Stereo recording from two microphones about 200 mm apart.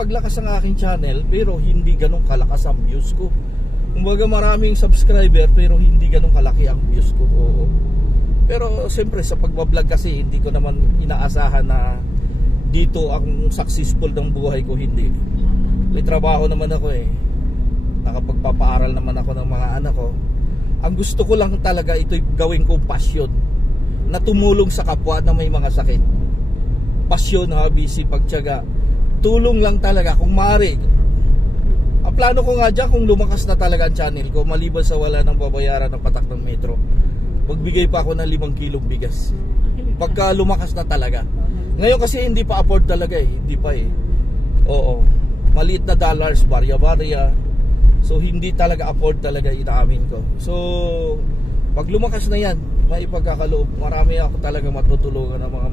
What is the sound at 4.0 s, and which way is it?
Speech, 20° left (ahead or behind).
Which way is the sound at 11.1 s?
20° left (ahead or behind).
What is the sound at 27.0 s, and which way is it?
Speech, 20° left (ahead or behind).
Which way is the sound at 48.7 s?
20° left (ahead or behind).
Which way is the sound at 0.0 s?
20° left (ahead or behind).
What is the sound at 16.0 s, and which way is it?
Speech, 20° left (ahead or behind).